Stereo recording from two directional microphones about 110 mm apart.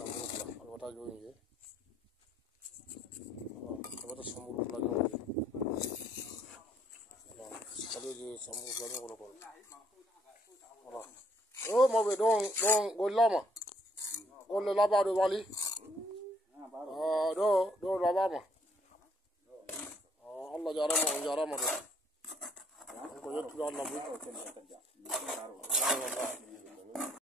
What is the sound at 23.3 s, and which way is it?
Speech, 15° right (ahead or behind).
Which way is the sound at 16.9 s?
Centre (ahead or behind).